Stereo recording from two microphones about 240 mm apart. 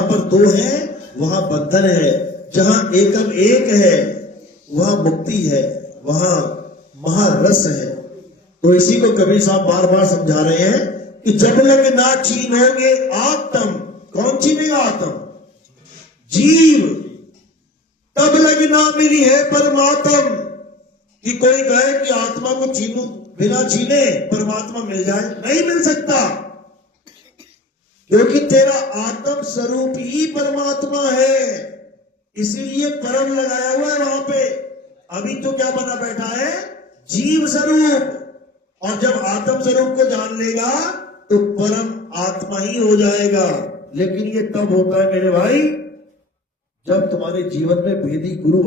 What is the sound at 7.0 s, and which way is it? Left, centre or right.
A man's voice, left.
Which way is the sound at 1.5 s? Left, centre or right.
Left.